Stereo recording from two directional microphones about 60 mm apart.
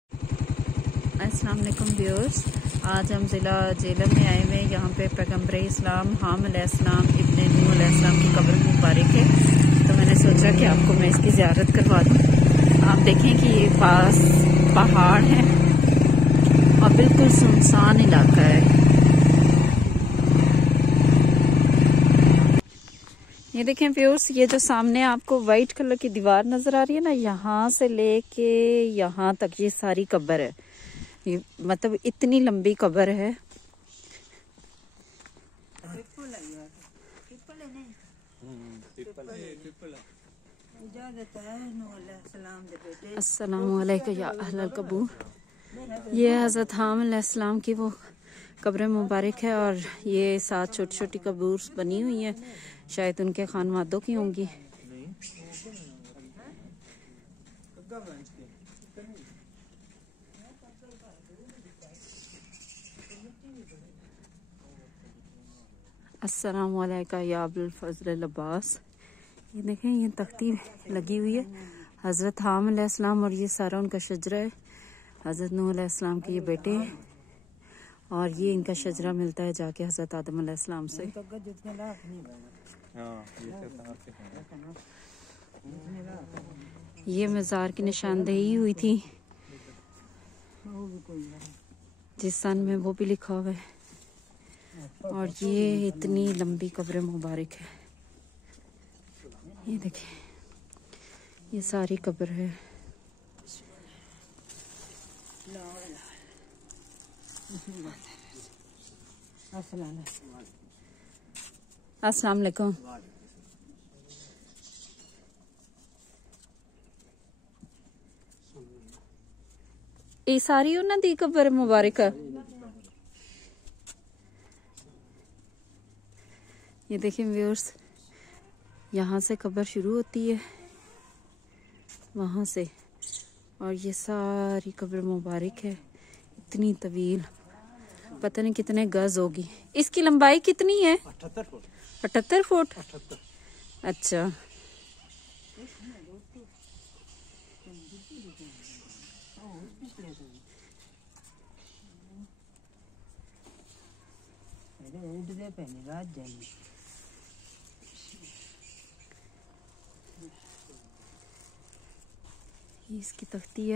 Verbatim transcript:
अस्सलाम वालेकुम व्यूअर्स, आज हम ज़िला जेलम में आए हुए हैं। यहाँ पे पैगम्बर इस्लाम हाम अलैहिस्सलाम इब्ने नूह अलैहिस्सलाम की कब्र मुबारक है, तो मैंने सोचा कि आपको मैं इसकी ज़ियारत करवा दूँ। आप देखें कि ये पास पहाड़ है और बिल्कुल सुनसान इलाका है। ये देखें व्यूअर्स, ये जो सामने आपको वाइट कलर की दीवार नजर आ रही है ना, यहाँ से लेके यहाँ तक ये सारी कब्र है। ये मतलब इतनी लंबी कब्र है। अस्सलामु अलैकुम या अहलल कबूर। ये हज़रत हाम अलैहिस्सलाम की वो कब्र मुबारक है और ये सात छोटी छोटी कब्र बनी हुई है, शायद उनके खानवादों की होंगी। अस्सलामु अलैकुम या अबुल फजल अब्बास। ये देखें, ये तख्ती लगी हुई है हज़रत हाम अलैहिस्सलाम और ये सारा उनका शजरा है। हज़रत नूह अलैहिस्सलाम के ये बेटे हैं और ये इनका शजरा मिलता है जाके हज़रत आदम अलैहिस्सलाम से। ये मज़ार की निशानदेही हुई थी, जिस सन में वो भी लिखा हुआ है। और ये इतनी लंबी कब्र मुबारक है। ये देखिए, ये सारी कब्र है। अस्सलाम वालेकुम। ये सारी उन्हां दी कब्र मुबारक है। ये देखिए व्यूअर्स, यहाँ से कब्र शुरू होती है वहाँ से, और ये सारी कब्र मुबारक है। इतनी तवील, पता नहीं कितने गज होगी। इसकी लंबाई कितनी है? अठहत्तर फुट। अच्छा, इसकी तख्ती है।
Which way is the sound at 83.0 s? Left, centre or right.
Right.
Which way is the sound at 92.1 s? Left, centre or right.
Centre.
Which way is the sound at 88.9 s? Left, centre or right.
Centre.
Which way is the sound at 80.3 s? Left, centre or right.
Left.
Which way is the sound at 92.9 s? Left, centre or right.
Centre.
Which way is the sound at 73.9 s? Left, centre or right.
Left.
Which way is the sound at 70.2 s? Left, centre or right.
Left.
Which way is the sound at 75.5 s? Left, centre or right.
Left.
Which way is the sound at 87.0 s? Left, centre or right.
Centre.